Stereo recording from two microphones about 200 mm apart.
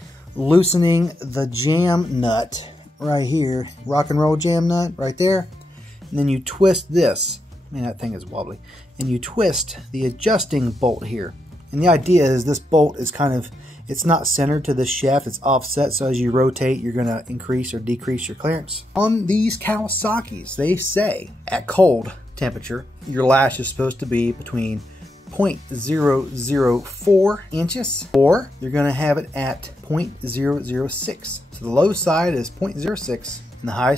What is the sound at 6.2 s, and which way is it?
Speech, centre (ahead or behind).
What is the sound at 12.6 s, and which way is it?
Speech, 35° right (ahead or behind).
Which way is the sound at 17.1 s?
10° right (ahead or behind).